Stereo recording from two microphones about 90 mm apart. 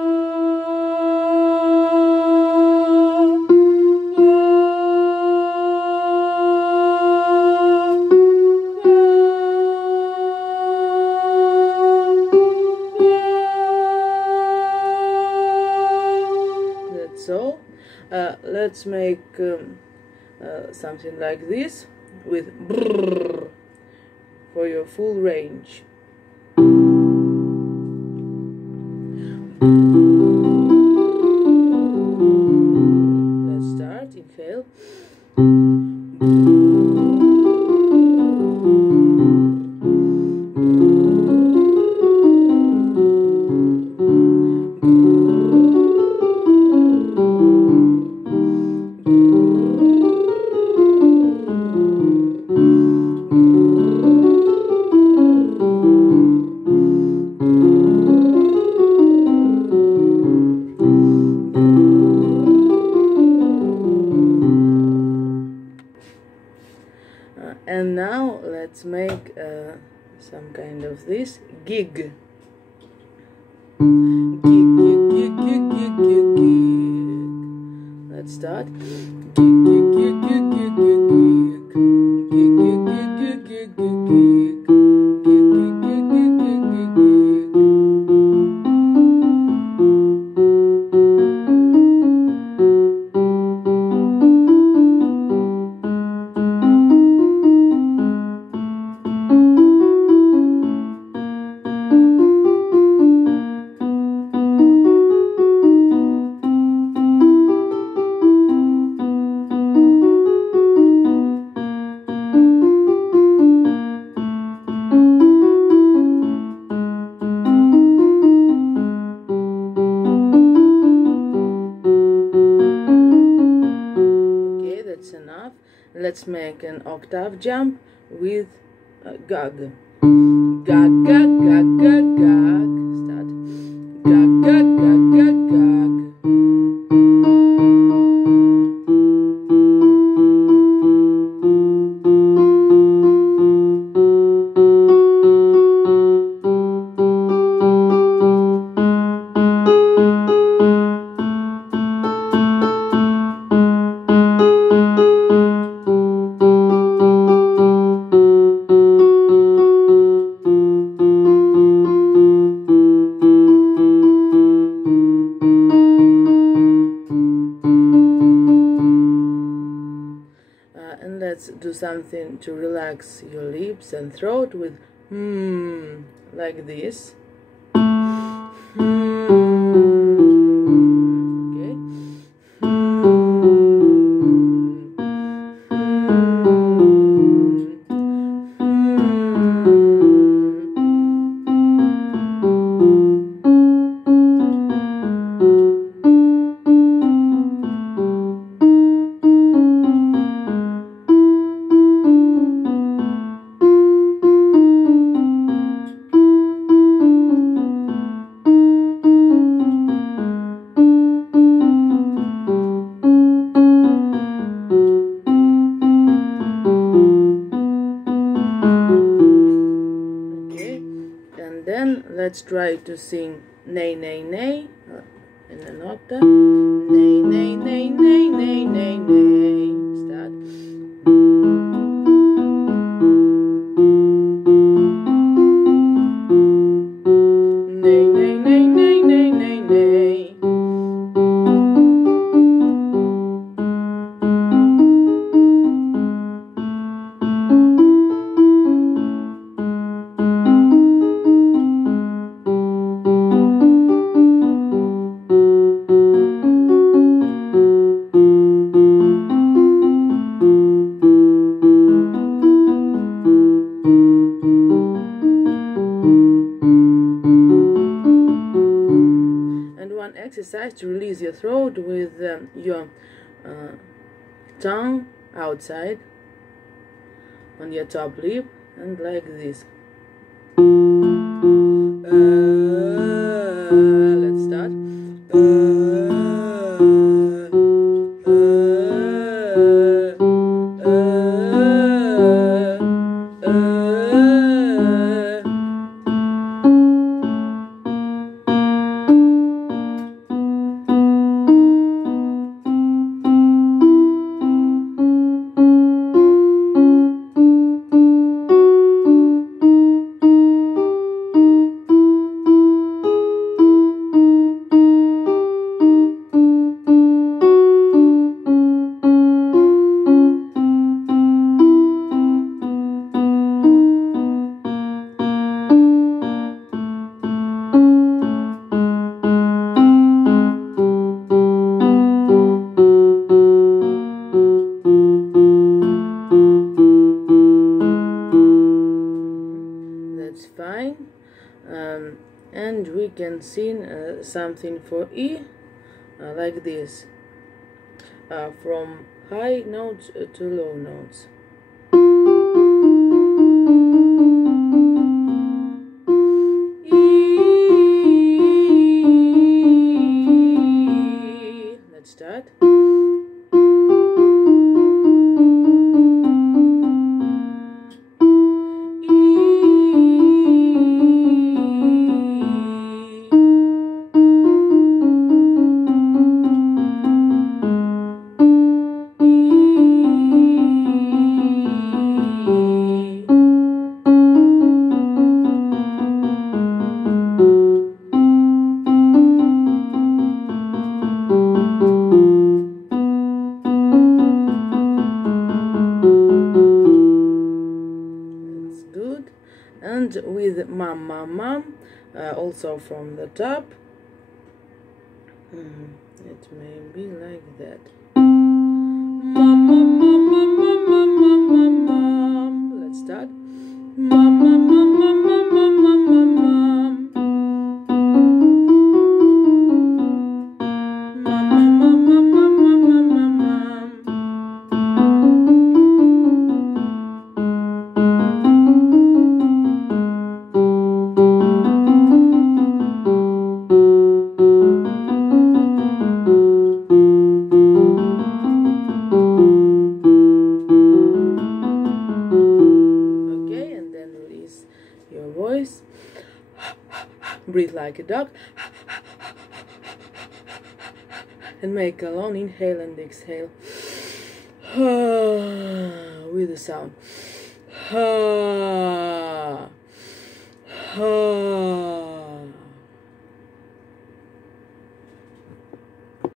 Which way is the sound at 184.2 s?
30° left (ahead or behind).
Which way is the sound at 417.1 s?
30° left (ahead or behind).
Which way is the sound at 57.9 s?
40° left (ahead or behind).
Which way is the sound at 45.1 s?
40° left (ahead or behind).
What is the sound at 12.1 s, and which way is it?
Music, 25° left (ahead or behind).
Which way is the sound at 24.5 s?
15° right (ahead or behind).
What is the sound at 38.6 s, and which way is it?
Keyboard, 35° left (ahead or behind).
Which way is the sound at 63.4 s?
40° left (ahead or behind).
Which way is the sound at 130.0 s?
40° left (ahead or behind).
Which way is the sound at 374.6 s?
30° left (ahead or behind).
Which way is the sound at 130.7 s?
Centre (ahead or behind).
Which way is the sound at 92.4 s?
20° left (ahead or behind).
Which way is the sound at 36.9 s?
15° left (ahead or behind).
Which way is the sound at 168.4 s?
30° left (ahead or behind).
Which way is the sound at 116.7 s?
30° left (ahead or behind).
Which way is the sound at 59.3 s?
30° left (ahead or behind).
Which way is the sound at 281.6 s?
45° left (ahead or behind).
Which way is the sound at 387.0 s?
30° left (ahead or behind).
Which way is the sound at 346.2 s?
15° right (ahead or behind).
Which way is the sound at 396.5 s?
25° left (ahead or behind).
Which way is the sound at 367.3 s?
5° left (ahead or behind).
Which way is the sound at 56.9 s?
Centre (ahead or behind).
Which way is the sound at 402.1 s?
5° right (ahead or behind).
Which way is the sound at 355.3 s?
10° left (ahead or behind).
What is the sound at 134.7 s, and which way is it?
Music, 15° right (ahead or behind).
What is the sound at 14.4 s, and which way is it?
Music, 15° right (ahead or behind).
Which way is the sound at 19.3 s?
15° right (ahead or behind).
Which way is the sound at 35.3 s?
30° left (ahead or behind).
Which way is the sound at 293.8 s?
Centre (ahead or behind).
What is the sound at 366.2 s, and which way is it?
Keyboard, 20° left (ahead or behind).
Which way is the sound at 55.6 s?
35° left (ahead or behind).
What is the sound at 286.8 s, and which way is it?
Music, 45° left (ahead or behind).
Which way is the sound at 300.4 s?
35° left (ahead or behind).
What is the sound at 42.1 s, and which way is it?
Music, 45° left (ahead or behind).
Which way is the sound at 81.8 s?
20° left (ahead or behind).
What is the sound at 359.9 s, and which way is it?
Music, 15° right (ahead or behind).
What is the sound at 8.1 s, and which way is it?
Music, 30° left (ahead or behind).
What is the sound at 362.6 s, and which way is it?
Music, 30° left (ahead or behind).